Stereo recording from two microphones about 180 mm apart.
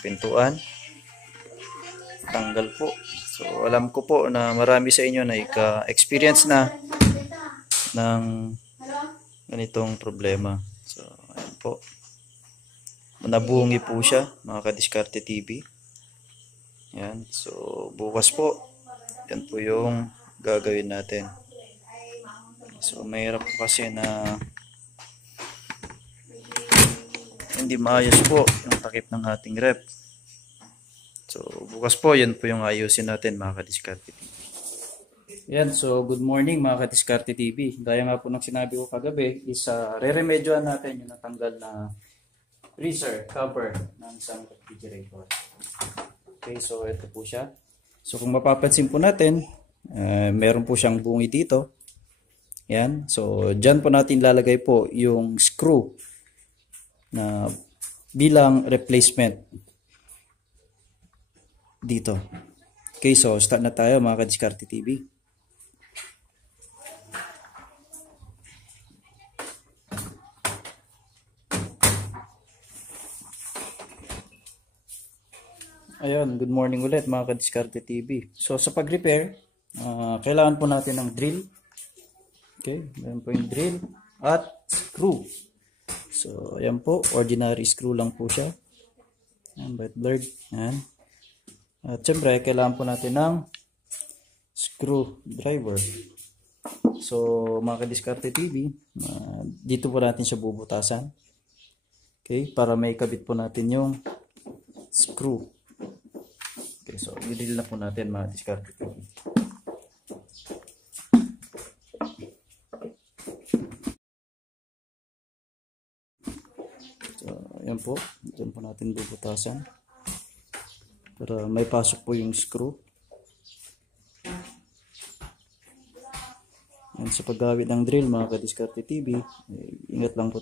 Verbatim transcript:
pintuan. Tanggal po. So alam ko po na marami sa inyo na ika-experience na ng ganitong problema. So ayan po. Nabungi po siya, mga Kadiskarte T V. Yan. So bukas po, yan po yung gagawin natin. So mahirap po kasi na hindi maayos po yung takip ng ating rep. So bukas po, yan po yung ayusin natin, mga Kadiskarte T V. Yan, so good morning mga Kadiskarte T V. Gaya nga po ng sinabi ko kagabi, is uh, re-remedyoan natin yung natanggal na freezer cover ng isang refrigerator. Okay, so ito po siya. So kung mapapansin po natin, uh, meron po siyang bungi dito. Yan, so dyan po natin lalagay po yung screw na bilang replacement dito. Okay, so start na tayo mga Kadiskarte T V. Ayun, good morning ulit mga Kadiskarte T V. So sa pag-repair, uh, kailangan po natin ng drill. Okay, meron po yung drill at screw. So ayan po, ordinary screw lang po siya. Ayan, bite blurred. Ayan. At syempre, kailangan po natin ng screw driver. So mga Kadiskarte T V, uh, dito po natin siya bubutasan. Okay, para may kabit po natin yung screw. Okay, so i-drill na po natin mga Kadiskarte T V. So ayan po, dyan po natin bubutasan para may pasok po yung screw. Yan, sa paggamit ng drill mga Kadiskarte T V, eh, ingat lang po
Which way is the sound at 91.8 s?
35° left (ahead or behind).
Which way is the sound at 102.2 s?
30° left (ahead or behind).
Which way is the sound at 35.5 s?
55° left (ahead or behind).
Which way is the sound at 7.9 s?
Centre (ahead or behind).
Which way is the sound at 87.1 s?
35° left (ahead or behind).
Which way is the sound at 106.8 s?
10° left (ahead or behind).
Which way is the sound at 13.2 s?
5° left (ahead or behind).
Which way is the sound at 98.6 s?
25° left (ahead or behind).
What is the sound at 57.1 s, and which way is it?
Speech, 35° left (ahead or behind).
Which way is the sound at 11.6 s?
5° left (ahead or behind).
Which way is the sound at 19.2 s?
10° right (ahead or behind).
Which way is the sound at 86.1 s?
35° left (ahead or behind).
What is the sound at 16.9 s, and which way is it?
Speech, 5° right (ahead or behind).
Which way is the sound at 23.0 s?
Centre (ahead or behind).